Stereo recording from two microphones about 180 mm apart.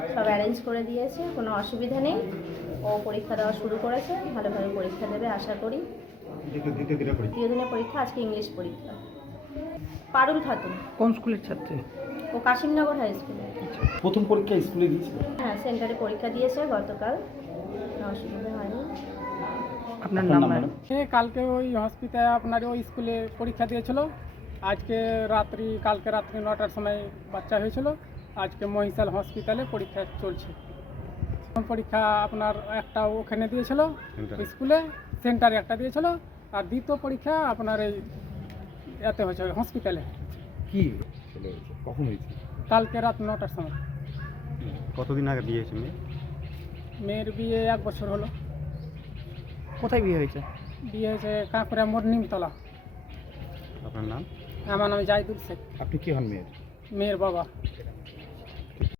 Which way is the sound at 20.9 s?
10° left (ahead or behind).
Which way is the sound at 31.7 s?
15° left (ahead or behind).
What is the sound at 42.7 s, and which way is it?
Speech, 15° left (ahead or behind).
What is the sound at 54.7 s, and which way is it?
Speech, 15° left (ahead or behind).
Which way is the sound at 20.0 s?
5° right (ahead or behind).